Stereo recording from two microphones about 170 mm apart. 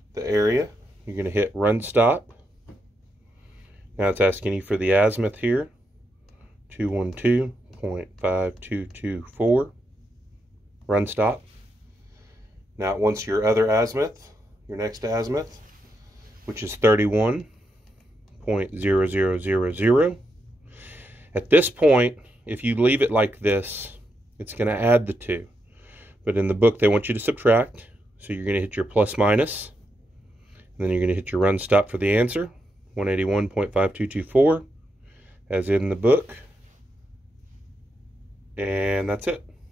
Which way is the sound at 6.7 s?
10° right (ahead or behind).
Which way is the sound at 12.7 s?
15° right (ahead or behind).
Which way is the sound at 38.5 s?
10° right (ahead or behind).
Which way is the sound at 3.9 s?
10° right (ahead or behind).